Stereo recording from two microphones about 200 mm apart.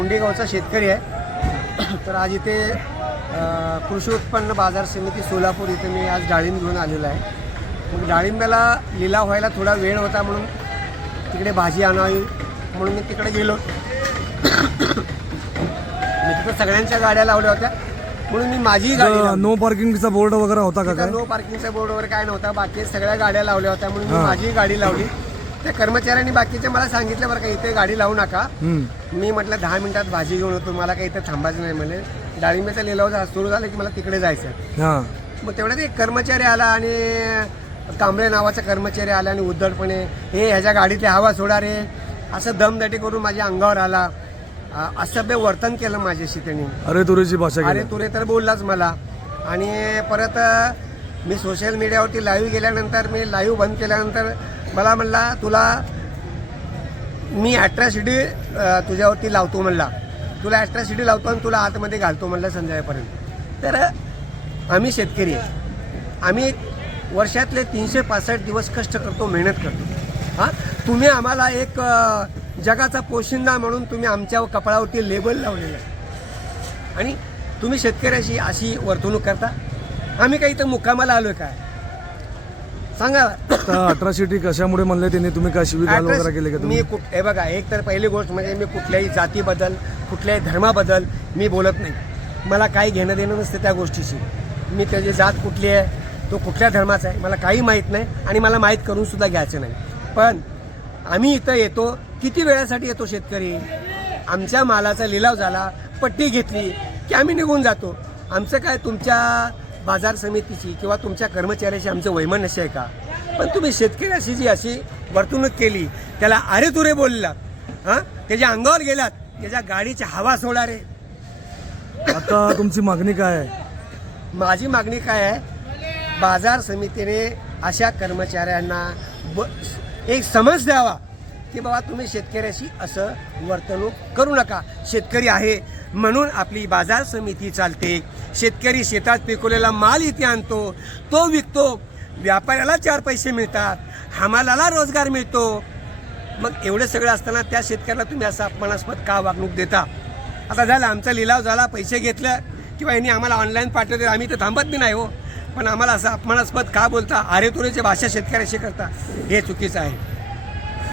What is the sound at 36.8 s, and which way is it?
Speech, 25° right (ahead or behind).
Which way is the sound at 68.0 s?
10° right (ahead or behind).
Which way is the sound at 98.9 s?
10° right (ahead or behind).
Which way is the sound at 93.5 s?
10° right (ahead or behind).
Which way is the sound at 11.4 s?
10° right (ahead or behind).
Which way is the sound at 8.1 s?
10° right (ahead or behind).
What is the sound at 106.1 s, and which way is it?
Speech, 30° right (ahead or behind).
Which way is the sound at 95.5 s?
30° right (ahead or behind).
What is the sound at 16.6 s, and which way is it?
Speech, 15° right (ahead or behind).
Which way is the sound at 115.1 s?
10° right (ahead or behind).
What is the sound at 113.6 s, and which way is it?
Speech, 30° right (ahead or behind).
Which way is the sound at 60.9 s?
5° right (ahead or behind).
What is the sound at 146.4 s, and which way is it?
Speech, 20° right (ahead or behind).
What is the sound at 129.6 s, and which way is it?
A man's voice, 25° right (ahead or behind).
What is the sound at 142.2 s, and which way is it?
Speech, 15° right (ahead or behind).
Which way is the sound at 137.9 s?
10° left (ahead or behind).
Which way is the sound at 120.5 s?
25° right (ahead or behind).